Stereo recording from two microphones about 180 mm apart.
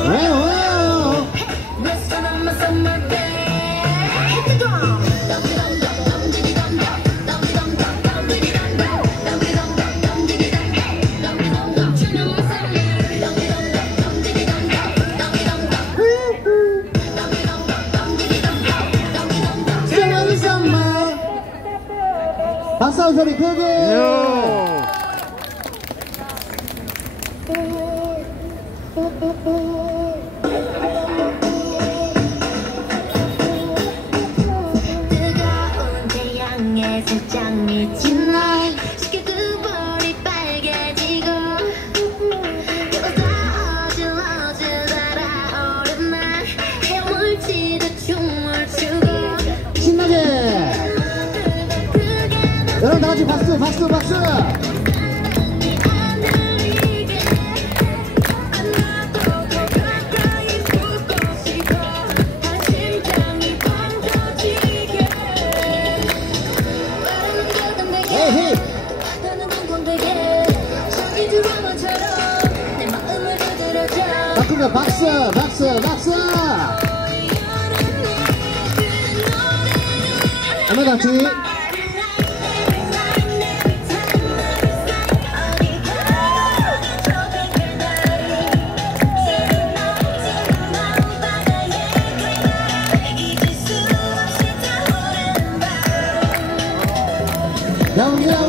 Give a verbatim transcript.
박수 한 소리 크게. 뜨거운 태양에 살짝 미친 날 쉽게 두 볼이 빨개지고 여기서 어질어질 달아오른 날 해물치듯 춤을 추고 신나게. 여러분 다같이 박수 박수 박수. 에이 바꾸면 박수 박수 박수. 한번 같이. No, no.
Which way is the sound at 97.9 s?
30° right (ahead or behind).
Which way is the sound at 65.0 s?
25° right (ahead or behind).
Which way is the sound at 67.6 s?
25° right (ahead or behind).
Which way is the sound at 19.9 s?
Centre (ahead or behind).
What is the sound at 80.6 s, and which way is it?
Speech, 25° right (ahead or behind).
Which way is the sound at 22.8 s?
10° right (ahead or behind).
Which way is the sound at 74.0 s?
20° right (ahead or behind).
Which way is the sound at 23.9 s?
10° left (ahead or behind).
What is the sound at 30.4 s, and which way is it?
Music, 15° right (ahead or behind).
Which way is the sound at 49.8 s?
15° right (ahead or behind).